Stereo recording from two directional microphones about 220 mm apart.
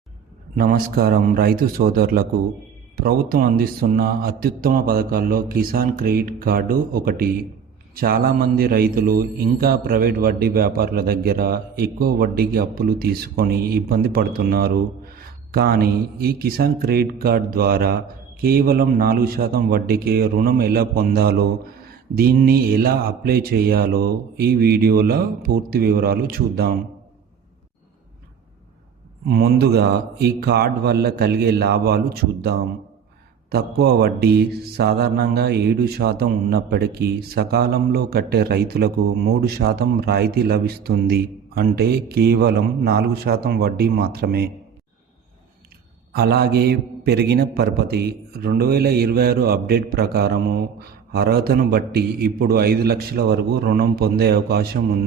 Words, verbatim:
నమస్కారం. రైతు సోదరులకు ప్రభుత్వం అందిస్తున్న అత్యుత్తమ పథకాల్లో కిసాన్ క్రెడిట్ కార్డు ఒకటి. చాలామంది రైతులు ఇంకా ప్రైవేట్ వడ్డీ వ్యాపారుల దగ్గర ఎక్కువ వడ్డీకి అప్పులు తీసుకొని ఇబ్బంది పడుతున్నారు. కానీ ఈ కిసాన్ క్రెడిట్ కార్డ్ ద్వారా కేవలం నాలుగు శాతం వడ్డీకే రుణం ఎలా పొందాలో, దీన్ని ఎలా అప్లై చేయాలో ఈ వీడియోలో పూర్తి వివరాలు చూద్దాం. ముందుగా ఈ కార్డ్ వల్ల కలిగే లాభాలు చూద్దాం. తక్కువ వడ్డీ సాధారణంగా ఏడు శాతం ఉన్నప్పటికీ సకాలంలో కట్టే రైతులకు మూడు శాతం రాయితీ లభిస్తుంది. అంటే కేవలం నాలుగు శాతం వడ్డీ మాత్రమే. అలాగే పెరిగిన పరపతి. రెండు వేల ఇరవై ఆరు అప్డేట్ ప్రకారము అర్హతను బట్టి ఇప్పుడు ఐదు లక్షల వరకు రుణం పొందే అవకాశం ఉంది.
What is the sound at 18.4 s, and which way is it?
Speech, 45° right (ahead or behind).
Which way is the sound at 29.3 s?
45° right (ahead or behind).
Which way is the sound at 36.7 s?
45° right (ahead or behind).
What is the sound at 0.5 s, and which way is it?
A man's voice, 40° right (ahead or behind).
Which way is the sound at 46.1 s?
45° right (ahead or behind).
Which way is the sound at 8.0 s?
40° right (ahead or behind).